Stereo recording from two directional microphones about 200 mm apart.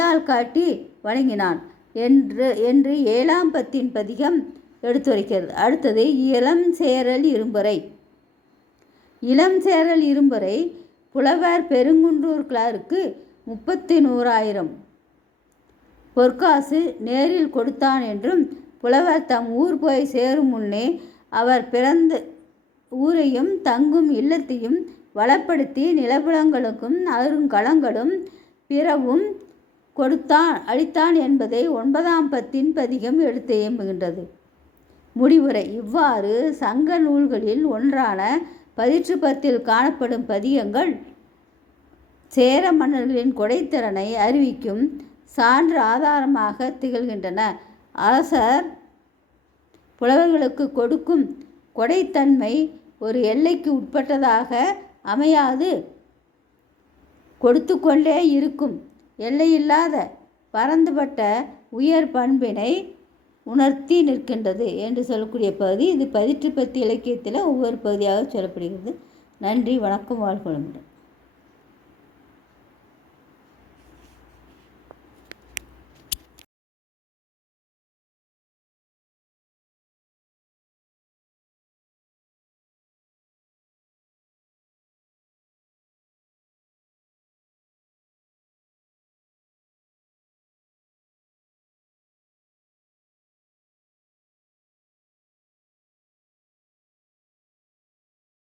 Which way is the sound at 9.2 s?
15° left (ahead or behind).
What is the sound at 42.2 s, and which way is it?
A woman's voice, 15° left (ahead or behind).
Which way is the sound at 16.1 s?
15° left (ahead or behind).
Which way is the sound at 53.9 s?
90° left.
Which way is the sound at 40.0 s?
20° left (ahead or behind).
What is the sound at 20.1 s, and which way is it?
A woman's voice, 15° left (ahead or behind).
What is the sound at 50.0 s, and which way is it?
A woman's voice, 20° left (ahead or behind).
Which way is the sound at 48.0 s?
20° left (ahead or behind).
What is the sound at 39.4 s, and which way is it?
A woman's voice, 75° left (ahead or behind).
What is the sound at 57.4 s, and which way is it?
A woman's voice, 20° left (ahead or behind).